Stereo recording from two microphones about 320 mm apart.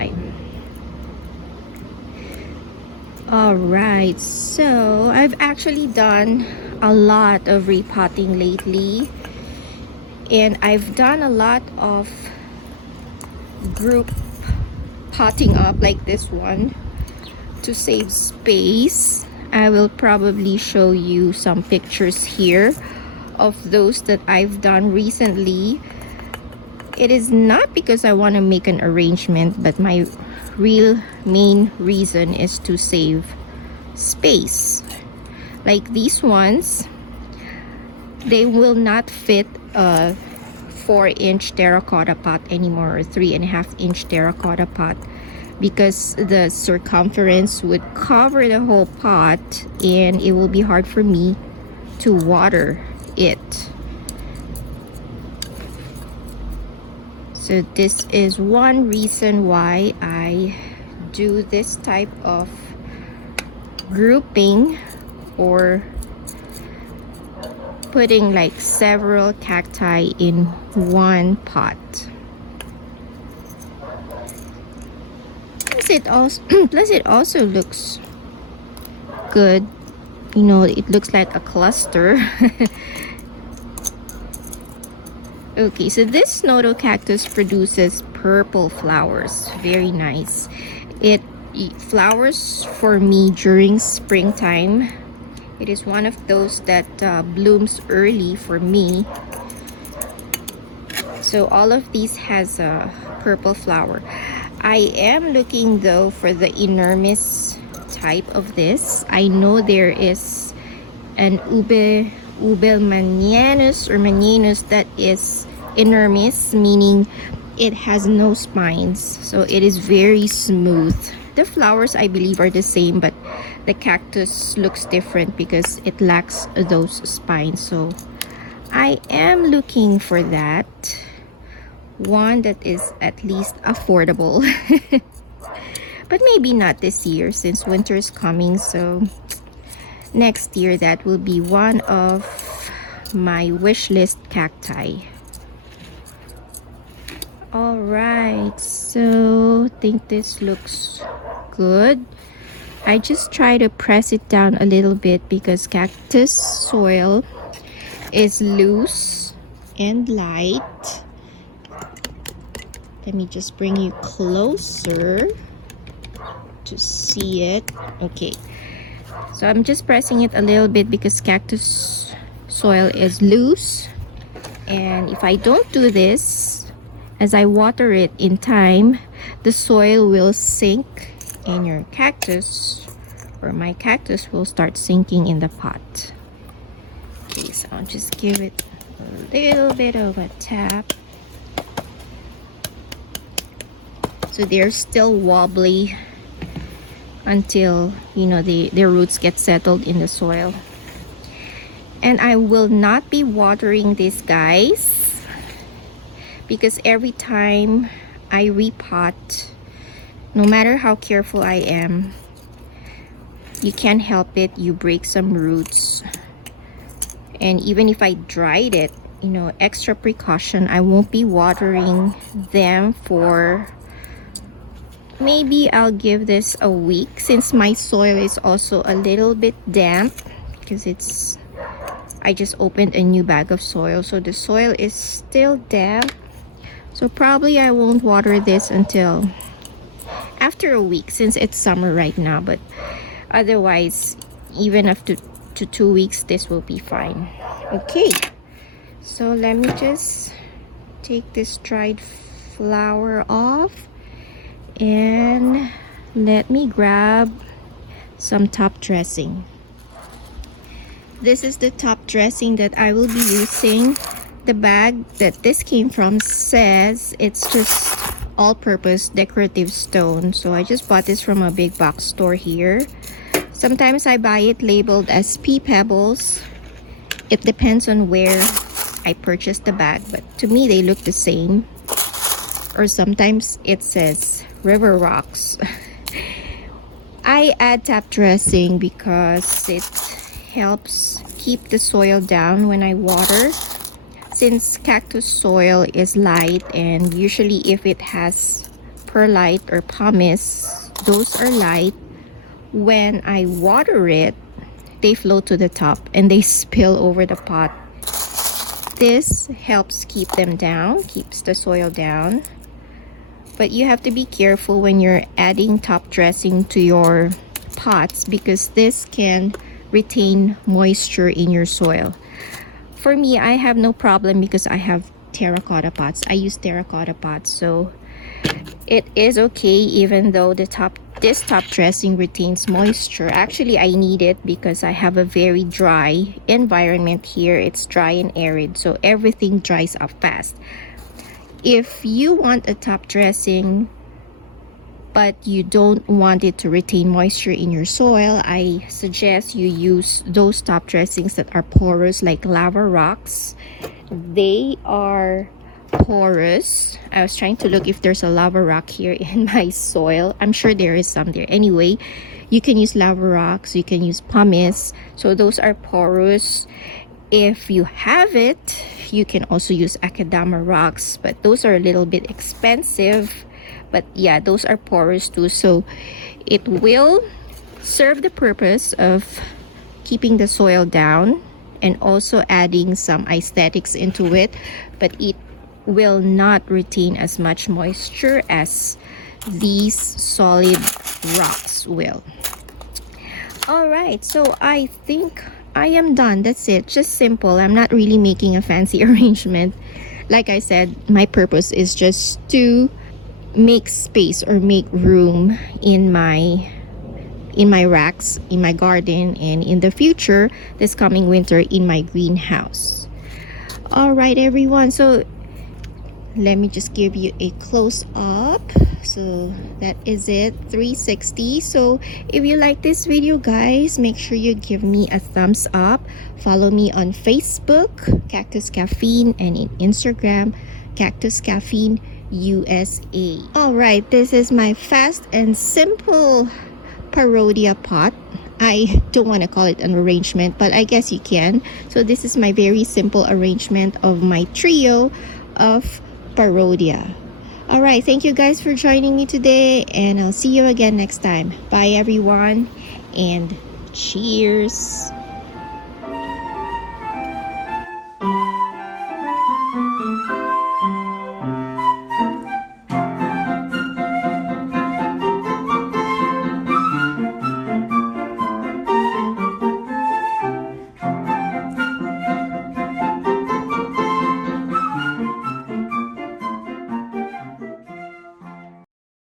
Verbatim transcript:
Alright, so I've actually done a lot of repotting lately, and I've done a lot of group potting up like this one to save space. I will probably show you some pictures here of those that I've done recently. It is not because I want to make an arrangement, but my real main reason is to save space. Like these ones, they will not fit a four inch terracotta pot anymore, or three and a half inch terracotta pot, because the circumference would cover the whole pot and it will be hard for me to water it. So this is one reason why I do this type of grouping, or putting like several cacti in one pot. Plus it also plus it also looks good. You know, it looks like a cluster. Okay, so this Noto cactus produces purple flowers. Very nice. It, it flowers for me during springtime. It is one of those that uh, blooms early for me. So all of these has a purple flower. I am looking though for the enormous type of this. I know there is an ube Ubelmanianus or Manianus that is enormous, meaning it has no spines, so it is very smooth. The flowers I believe are the same, but the cactus looks different because it lacks those spines. So I am looking for that one that is at least affordable. But maybe not this year since winter is coming, so next year that will be one of my wish list cacti. All right, so I think this looks good. I just try to press it down a little bit because cactus soil is loose and light. Let me just bring you closer to see it. Okay, so I'm just pressing it a little bit because cactus soil is loose, and if I don't do this, as I water it in time, the soil will sink and your cactus, or my cactus, will start sinking in the pot. Okay, so I'll just give it a little bit of a tap. So they're still wobbly until, you know, the, their roots get settled in the soil. And I will not be watering these guys because every time I repot, no matter how careful I am, you can't help it, you break some roots. And even if I dried it, you know, extra precaution, I won't be watering them for, maybe I'll give this a week, since my soil is also a little bit damp because it's, I just opened a new bag of soil, so the soil is still damp. So probably I won't water this until after a week since it's summer right now, but otherwise even after to two weeks this will be fine. Okay, so let me just take this dried flower off. And let me grab some top dressing. This is the top dressing that I will be using. The bag that this came from says it's just all-purpose decorative stone. So I just bought this from a big box store here. Sometimes I buy it labeled as pea pebbles. It depends on where I purchased the bag, but to me they look the same. Or sometimes it says river rocks. I add top dressing because it helps keep the soil down when I water. Since cactus soil is light, and usually if it has perlite or pumice, those are light. When I water it, they float to the top and they spill over the pot. This helps keep them down, keeps the soil down. But you have to be careful when you're adding top dressing to your pots because this can retain moisture in your soil. For me, I have no problem because I have terracotta pots. I use terracotta pots, so it is okay even though the top this top dressing retains moisture. Actually, I need it because I have a very dry environment here. It's dry and arid, so everything dries up fast. If you want a top dressing but you don't want it to retain moisture in your soil, I suggest you use those top dressings that are porous, like lava rocks. They are porous. I was trying to look if there's a lava rock here in my soil. I'm sure there is some there. Anyway, you can use lava rocks, you can use pumice. So those are porous. If you have it, you can also use akadama rocks, but those are a little bit expensive. But yeah, those are porous too, so it will serve the purpose of keeping the soil down and also adding some aesthetics into it, but it will not retain as much moisture as these solid rocks will. All right, so I think I am done. That's it. Just simple. I'm not really making a fancy arrangement. Like I said, my purpose is just to make space or make room in my in my racks, in my garden, and in the future, this coming winter, in my greenhouse. All right, everyone, so let me just give you a close-up. So that is it, three sixty. So if you like this video, guys, make sure you give me a thumbs up. Follow me on Facebook, Cactus Caffeine, and in Instagram, Cactus Caffeine U S A. All right, this is my fast and simple parodia pot. I don't want to call it an arrangement, but I guess you can. So this is my very simple arrangement of my trio of parodia. All right, thank you guys for joining me today, and I'll see you again next time. Bye everyone, and cheers.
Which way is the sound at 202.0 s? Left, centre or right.
Left.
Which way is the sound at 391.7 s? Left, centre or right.
Left.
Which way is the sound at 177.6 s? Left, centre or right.
Left.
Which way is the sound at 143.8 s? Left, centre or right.
Left.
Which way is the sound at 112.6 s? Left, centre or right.
Left.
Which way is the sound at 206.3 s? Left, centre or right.
Left.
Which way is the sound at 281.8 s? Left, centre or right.
Centre.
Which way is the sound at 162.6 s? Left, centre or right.
Left.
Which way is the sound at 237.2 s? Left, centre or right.
Left.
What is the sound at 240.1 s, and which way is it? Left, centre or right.
Speech, left.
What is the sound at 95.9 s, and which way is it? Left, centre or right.
Speech, left.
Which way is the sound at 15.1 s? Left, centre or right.
Left.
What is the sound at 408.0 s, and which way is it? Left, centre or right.
A woman's voice, left.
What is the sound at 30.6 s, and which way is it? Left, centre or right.
A woman's voice, left.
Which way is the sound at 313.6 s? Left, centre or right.
Left.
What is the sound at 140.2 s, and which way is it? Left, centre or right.
A woman's voice, left.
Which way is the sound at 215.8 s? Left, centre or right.
Left.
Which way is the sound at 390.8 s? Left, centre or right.
Centre.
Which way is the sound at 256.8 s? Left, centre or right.
Left.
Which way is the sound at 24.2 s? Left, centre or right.
Left.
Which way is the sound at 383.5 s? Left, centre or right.
Left.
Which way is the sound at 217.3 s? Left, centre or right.
Left.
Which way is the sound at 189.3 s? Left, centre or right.
Left.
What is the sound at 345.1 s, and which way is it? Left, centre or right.
A woman's voice, left.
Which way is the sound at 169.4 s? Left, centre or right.
Left.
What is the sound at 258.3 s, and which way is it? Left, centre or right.
Speech, left.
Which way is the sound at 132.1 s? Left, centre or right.
Left.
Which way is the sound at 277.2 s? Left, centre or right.
Left.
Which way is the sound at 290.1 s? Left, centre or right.
Left.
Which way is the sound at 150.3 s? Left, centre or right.
Left.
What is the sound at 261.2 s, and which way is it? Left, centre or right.
Speech, left.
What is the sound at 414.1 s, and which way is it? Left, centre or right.
A woman's voice, left.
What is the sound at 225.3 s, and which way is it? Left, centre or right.
A woman's voice, left.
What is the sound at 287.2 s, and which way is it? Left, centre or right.
A woman's voice, left.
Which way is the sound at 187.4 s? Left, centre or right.
Left.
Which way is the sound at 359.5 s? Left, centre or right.
Left.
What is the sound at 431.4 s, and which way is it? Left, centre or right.
A woman's voice, left.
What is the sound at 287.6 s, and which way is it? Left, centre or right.
A woman's voice, left.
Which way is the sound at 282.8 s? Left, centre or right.
Left.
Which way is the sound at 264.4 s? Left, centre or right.
Left.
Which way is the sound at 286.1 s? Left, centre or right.
Left.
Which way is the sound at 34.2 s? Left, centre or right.
Left.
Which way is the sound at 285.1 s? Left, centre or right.
Left.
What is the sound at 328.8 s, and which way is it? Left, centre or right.
A woman's voice, left.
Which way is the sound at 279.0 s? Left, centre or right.
Left.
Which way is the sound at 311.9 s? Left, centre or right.
Left.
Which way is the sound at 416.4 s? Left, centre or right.
Left.